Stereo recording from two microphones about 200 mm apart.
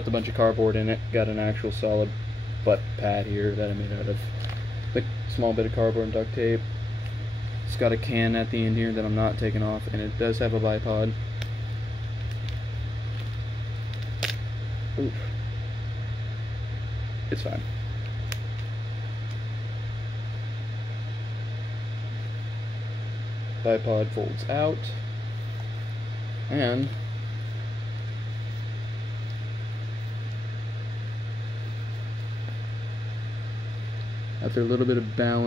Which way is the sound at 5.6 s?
15° right (ahead or behind).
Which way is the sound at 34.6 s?
15° right (ahead or behind).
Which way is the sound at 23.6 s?
15° right (ahead or behind).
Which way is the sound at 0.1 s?
15° right (ahead or behind).